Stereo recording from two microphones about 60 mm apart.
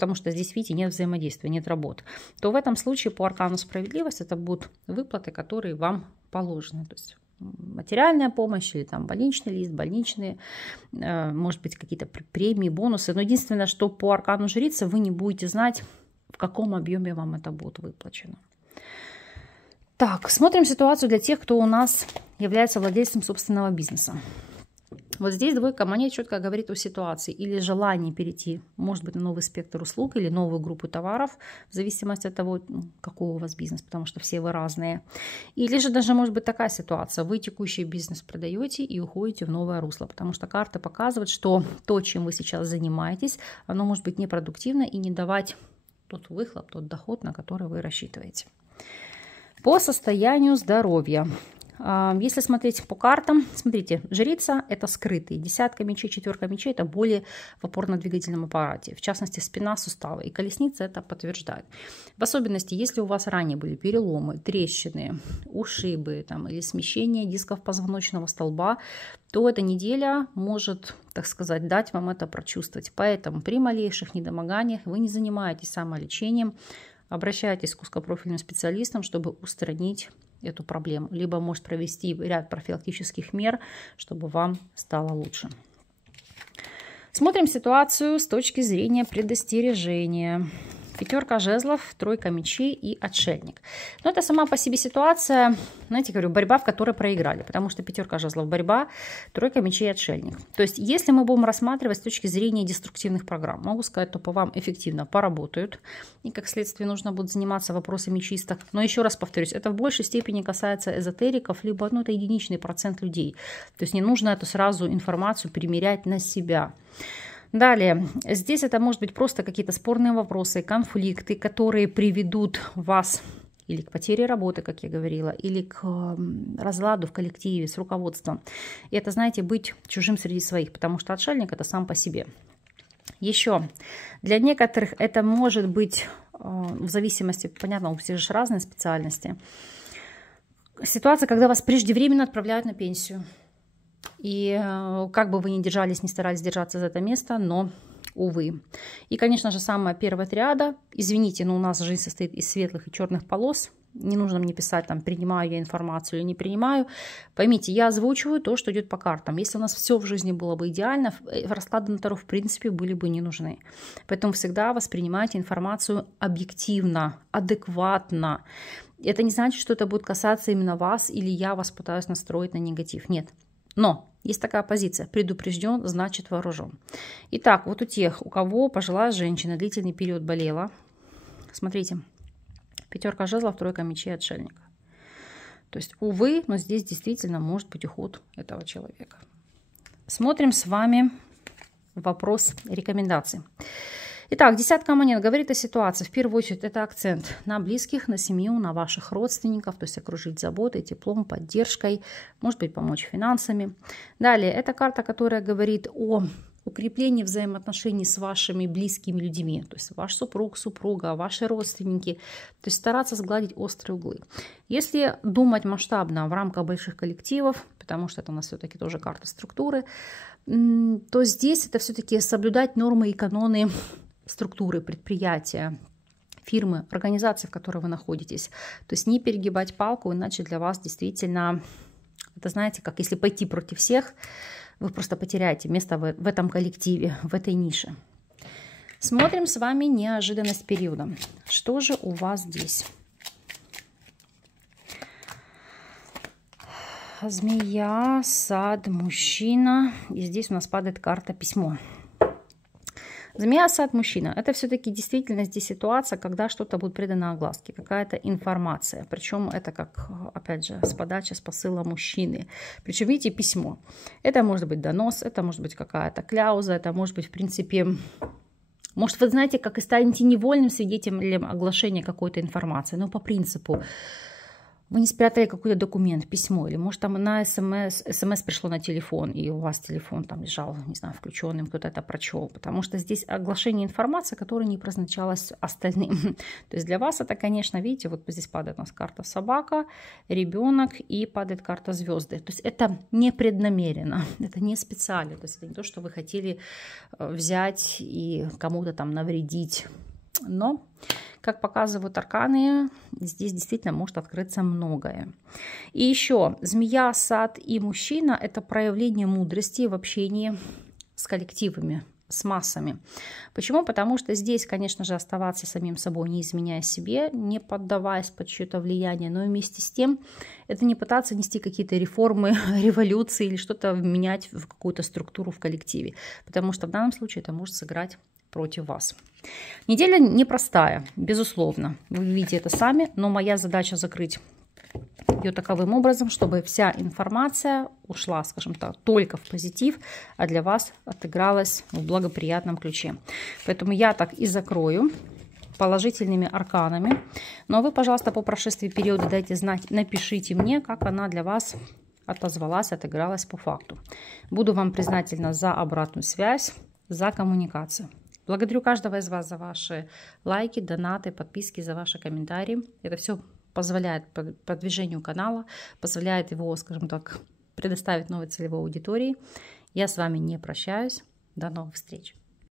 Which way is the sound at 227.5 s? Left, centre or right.
Centre.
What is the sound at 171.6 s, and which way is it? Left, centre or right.
A woman's voice, centre.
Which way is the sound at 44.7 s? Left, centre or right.
Centre.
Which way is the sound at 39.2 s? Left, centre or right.
Left.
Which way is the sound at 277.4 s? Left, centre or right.
Right.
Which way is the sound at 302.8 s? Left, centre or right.
Centre.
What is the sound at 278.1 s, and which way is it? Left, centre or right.
Speech, centre.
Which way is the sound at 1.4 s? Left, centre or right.
Centre.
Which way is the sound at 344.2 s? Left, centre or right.
Left.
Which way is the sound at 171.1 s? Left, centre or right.
Centre.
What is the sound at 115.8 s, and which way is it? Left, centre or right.
A woman's voice, left.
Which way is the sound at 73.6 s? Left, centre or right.
Right.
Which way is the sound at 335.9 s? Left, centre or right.
Left.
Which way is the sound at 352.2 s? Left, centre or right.
Left.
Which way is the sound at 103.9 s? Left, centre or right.
Left.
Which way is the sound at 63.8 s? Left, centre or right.
Right.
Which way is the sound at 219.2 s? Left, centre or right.
Right.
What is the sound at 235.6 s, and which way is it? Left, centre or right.
Speech, left.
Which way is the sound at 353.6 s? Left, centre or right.
Left.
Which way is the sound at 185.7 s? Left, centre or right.
Centre.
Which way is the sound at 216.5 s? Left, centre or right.
Right.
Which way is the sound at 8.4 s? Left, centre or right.
Right.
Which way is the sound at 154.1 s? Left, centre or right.
Right.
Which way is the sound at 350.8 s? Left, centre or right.
Centre.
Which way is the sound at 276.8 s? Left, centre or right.
Centre.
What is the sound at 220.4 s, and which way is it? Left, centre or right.
A woman's voice, right.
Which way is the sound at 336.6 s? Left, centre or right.
Left.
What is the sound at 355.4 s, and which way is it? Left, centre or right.
A woman's voice, left.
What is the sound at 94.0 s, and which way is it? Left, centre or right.
Speech, centre.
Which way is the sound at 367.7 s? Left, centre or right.
Left.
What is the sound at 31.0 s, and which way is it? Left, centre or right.
Speech, centre.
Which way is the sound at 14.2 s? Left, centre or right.
Left.